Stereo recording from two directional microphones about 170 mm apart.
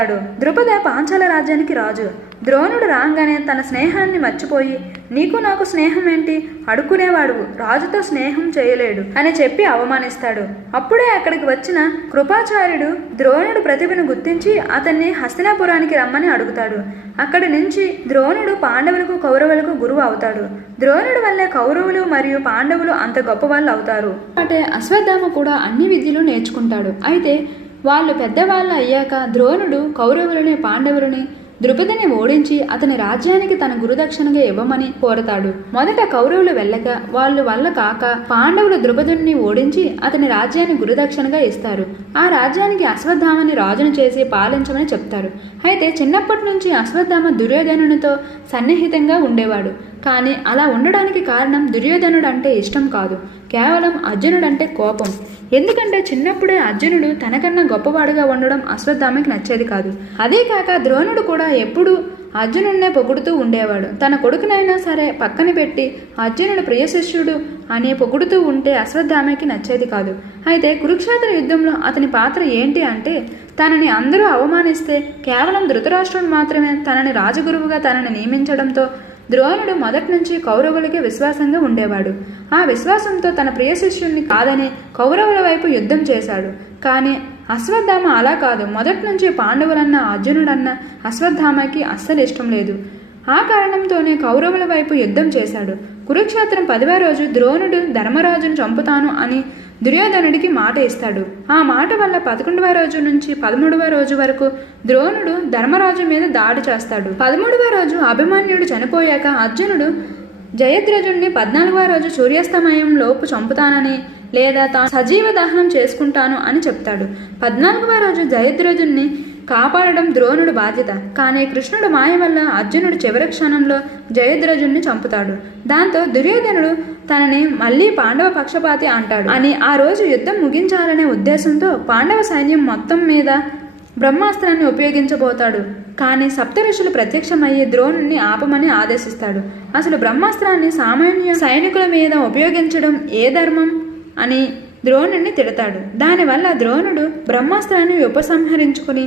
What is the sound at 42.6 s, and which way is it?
A woman's voice, 20° right (ahead or behind).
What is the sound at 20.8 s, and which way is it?
A woman's voice, 15° right (ahead or behind).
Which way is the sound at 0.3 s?
20° right (ahead or behind).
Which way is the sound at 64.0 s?
20° right (ahead or behind).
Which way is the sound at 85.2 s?
20° right (ahead or behind).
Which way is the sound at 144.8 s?
25° right (ahead or behind).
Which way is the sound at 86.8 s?
20° right (ahead or behind).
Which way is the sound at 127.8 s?
25° right (ahead or behind).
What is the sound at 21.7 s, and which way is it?
A woman's voice, 15° right (ahead or behind).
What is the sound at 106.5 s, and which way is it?
A woman's voice, 25° right (ahead or behind).